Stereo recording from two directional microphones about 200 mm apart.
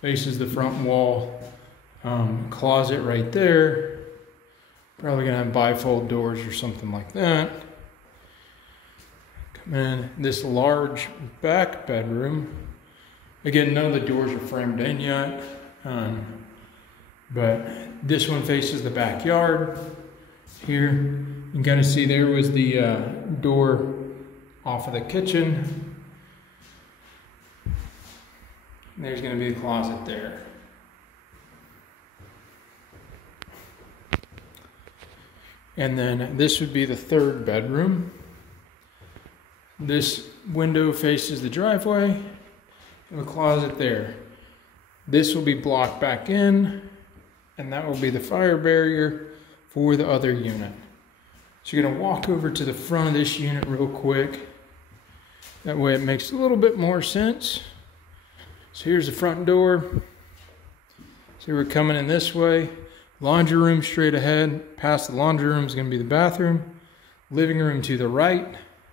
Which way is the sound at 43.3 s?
15° left (ahead or behind).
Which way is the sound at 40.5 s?
25° left (ahead or behind).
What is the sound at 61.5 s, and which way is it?
A man's voice, 20° left (ahead or behind).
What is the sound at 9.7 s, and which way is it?
Speech, 20° left (ahead or behind).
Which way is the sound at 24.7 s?
15° left (ahead or behind).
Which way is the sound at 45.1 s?
20° left (ahead or behind).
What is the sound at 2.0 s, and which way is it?
Speech, 20° left (ahead or behind).